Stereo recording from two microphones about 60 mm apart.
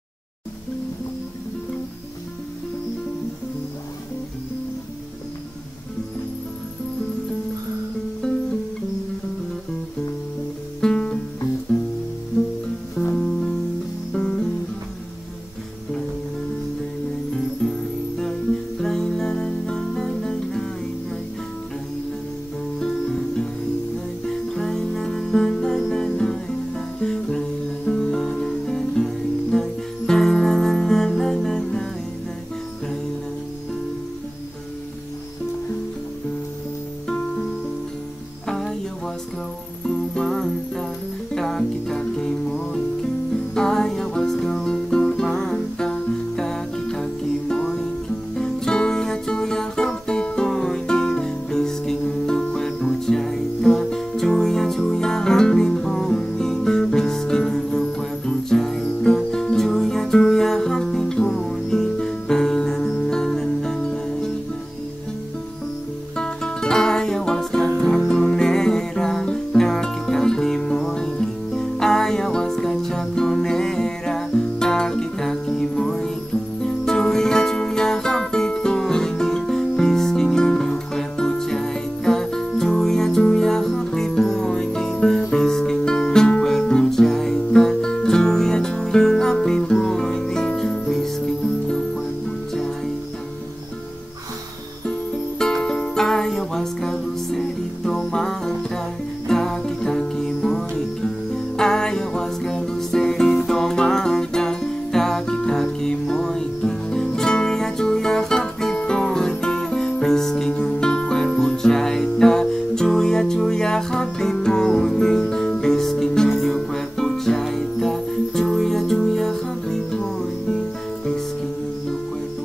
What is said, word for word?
Ayahuasca o kumanta, taki-taki moiki. Ayahuasca o kumanta, taki-taki moiki. Chuya, chuya, hampi poini, whisking tu cuerpo chaita. Chuya, chuya, hampi poini, whisking tu cuerpo chaita. Chuya, chuya, hampi poini, la la la la la la la. Ayahuasca Ayahuasca chacronera, taki-taki moiki. Chuya, chuya, hampi poini, whisky nyunyu cuerpo chaita. Chuya, chuya, hampi poini, whisky nyunyu cuerpo chaita. Chuya, chuya, hampi poini, whisky nyunyu cuerpo chaita. Ayahuasca lucerito manda, taki-taki moiki. Ayahuasca lucerito manda, taki-taki moiki. Chuya, chuya, hampi poini, whisky nyunyu cuerpo chaita. Chuya, chuya, hampi poini, whisky nyunyu cuerpo chaita. Chuya, chuya, hampi poini, whisky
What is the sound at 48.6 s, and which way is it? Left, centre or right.
Music, centre.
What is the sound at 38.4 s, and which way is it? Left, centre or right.
Music, centre.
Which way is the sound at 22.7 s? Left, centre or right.
Centre.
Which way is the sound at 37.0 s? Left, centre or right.
Centre.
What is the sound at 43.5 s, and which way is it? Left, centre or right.
Music, centre.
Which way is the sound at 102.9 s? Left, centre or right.
Centre.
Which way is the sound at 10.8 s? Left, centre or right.
Centre.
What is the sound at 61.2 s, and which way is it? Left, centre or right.
Music, centre.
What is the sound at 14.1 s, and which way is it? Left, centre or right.
Guitar, centre.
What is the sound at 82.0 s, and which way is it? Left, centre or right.
Music, centre.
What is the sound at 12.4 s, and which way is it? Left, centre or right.
Music, centre.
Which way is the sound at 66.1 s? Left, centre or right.
Centre.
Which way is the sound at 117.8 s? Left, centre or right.
Centre.